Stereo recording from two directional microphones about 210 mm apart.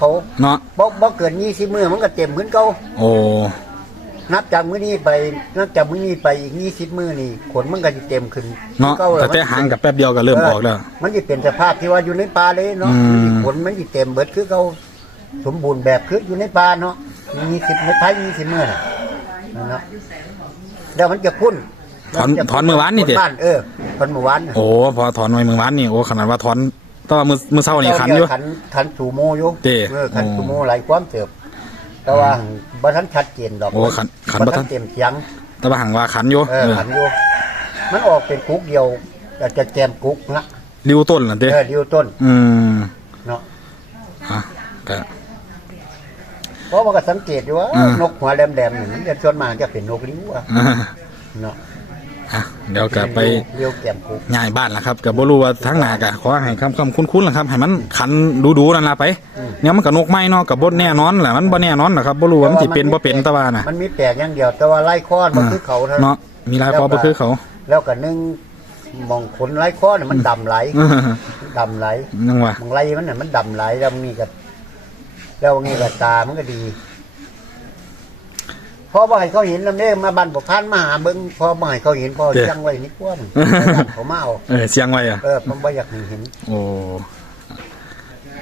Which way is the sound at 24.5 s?
20° left (ahead or behind).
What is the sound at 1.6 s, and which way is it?
A man's voice, 10° right (ahead or behind).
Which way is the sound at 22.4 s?
20° left (ahead or behind).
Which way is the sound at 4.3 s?
10° right (ahead or behind).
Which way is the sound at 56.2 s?
15° left (ahead or behind).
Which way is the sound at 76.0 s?
10° right (ahead or behind).